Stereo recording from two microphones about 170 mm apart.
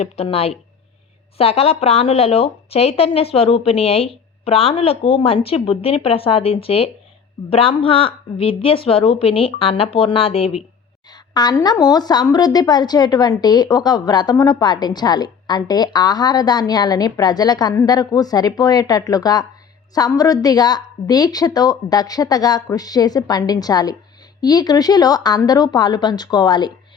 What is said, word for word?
చెప్తున్నాయి. సకల ప్రాణులలో చైతన్య స్వరూపిణి అయి ప్రాణులకు మంచి బుద్ధిని ప్రసాదించే బ్రహ్మ విద్య స్వరూపిణి అన్నపూర్ణాదేవి. అన్నము సమృద్ధి పరిచేటువంటి ఒక వ్రతమును పాటించాలి. అంటే ఆహార ధాన్యాలని ప్రజలకందరకు సరిపోయేటట్లుగా సమృద్ధిగా దీక్షతో దక్షతగా కృషి చేసి పండించాలి. ఈ కృషిలో అందరూ పాలు పంచుకోవాలి.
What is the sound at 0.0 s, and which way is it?
A woman's voice, 35° left (ahead or behind).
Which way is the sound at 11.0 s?
25° left (ahead or behind).